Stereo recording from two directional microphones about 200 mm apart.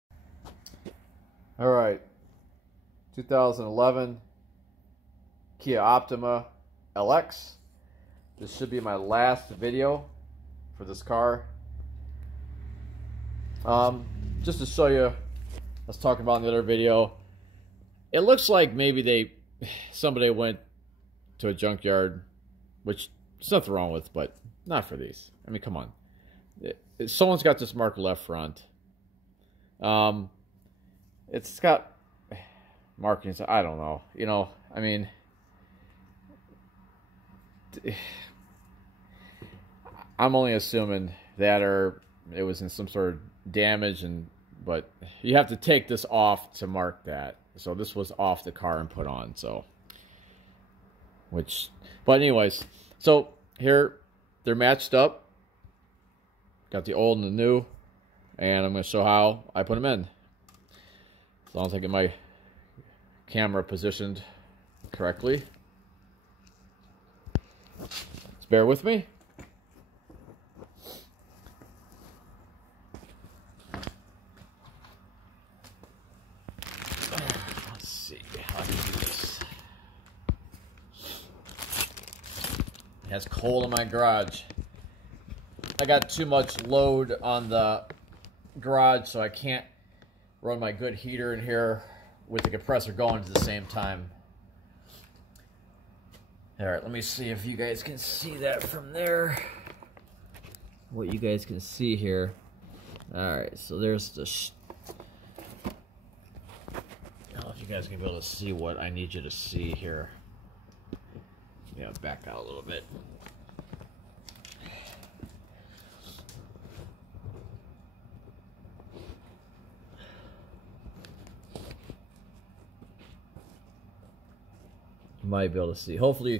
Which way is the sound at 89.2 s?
25° right (ahead or behind).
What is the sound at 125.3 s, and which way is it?
Speech, 30° right (ahead or behind).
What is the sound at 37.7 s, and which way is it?
Speech, 15° right (ahead or behind).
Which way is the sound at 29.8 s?
30° right (ahead or behind).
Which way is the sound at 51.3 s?
35° right (ahead or behind).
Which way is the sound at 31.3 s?
15° right (ahead or behind).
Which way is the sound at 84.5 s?
50° left (ahead or behind).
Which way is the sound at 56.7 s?
40° right (ahead or behind).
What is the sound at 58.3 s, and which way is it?
Speech, 35° right (ahead or behind).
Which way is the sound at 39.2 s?
15° right (ahead or behind).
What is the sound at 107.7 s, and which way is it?
Speech, 35° right (ahead or behind).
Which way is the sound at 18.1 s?
35° right (ahead or behind).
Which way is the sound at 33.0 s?
10° right (ahead or behind).